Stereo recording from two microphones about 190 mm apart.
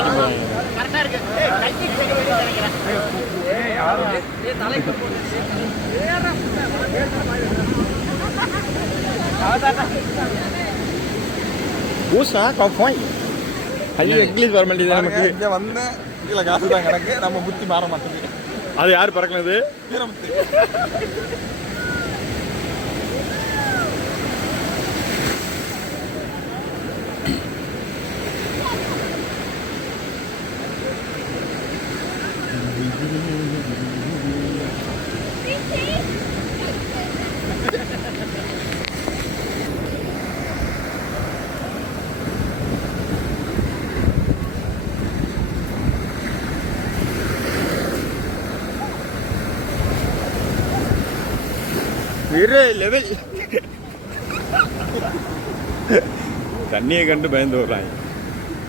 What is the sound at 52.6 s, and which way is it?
Speech, 40° right (ahead or behind).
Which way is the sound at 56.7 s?
40° right (ahead or behind).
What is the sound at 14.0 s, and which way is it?
A man's voice, 30° left (ahead or behind).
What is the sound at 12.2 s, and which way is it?
A man's voice, 25° left (ahead or behind).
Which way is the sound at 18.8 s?
30° left (ahead or behind).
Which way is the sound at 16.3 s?
30° right (ahead or behind).